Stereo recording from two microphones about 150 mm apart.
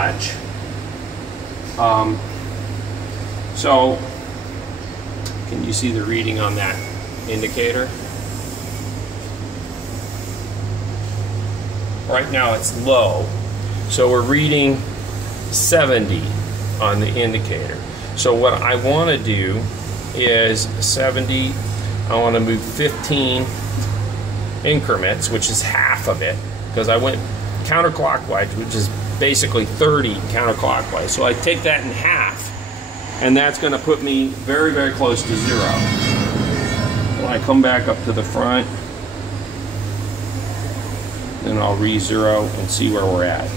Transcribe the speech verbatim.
Um, so, can you see the reading on that indicator? Right now it's low, so we're reading seventy on the indicator. So what I want to do is seventy, I want to move fifteen increments, which is half of it, because I went counterclockwise, which is basically thirty counterclockwise. So I take that in half, and that's going to put me very, very close to zero. When I come back up to the front, then I'll re-zero and see where we're at.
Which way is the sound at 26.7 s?
25° left (ahead or behind).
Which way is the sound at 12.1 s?
50° left (ahead or behind).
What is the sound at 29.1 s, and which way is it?
Speech, 25° left (ahead or behind).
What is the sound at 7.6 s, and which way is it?
Speech, 45° left (ahead or behind).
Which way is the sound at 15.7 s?
30° left (ahead or behind).